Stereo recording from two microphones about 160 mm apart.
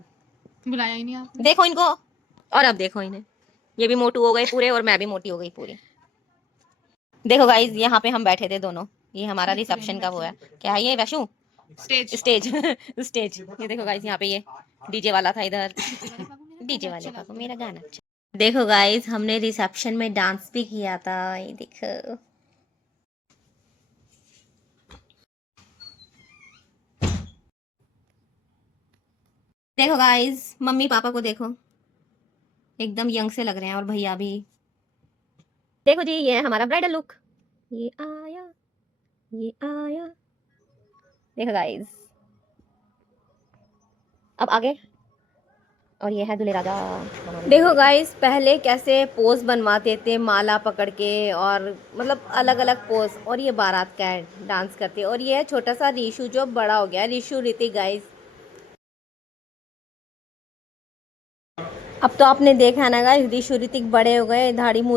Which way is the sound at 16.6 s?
5° left (ahead or behind).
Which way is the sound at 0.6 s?
45° right (ahead or behind).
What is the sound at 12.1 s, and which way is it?
A woman's voice, 5° left (ahead or behind).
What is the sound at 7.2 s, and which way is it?
A woman's voice, 10° left (ahead or behind).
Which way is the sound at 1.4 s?
5° left (ahead or behind).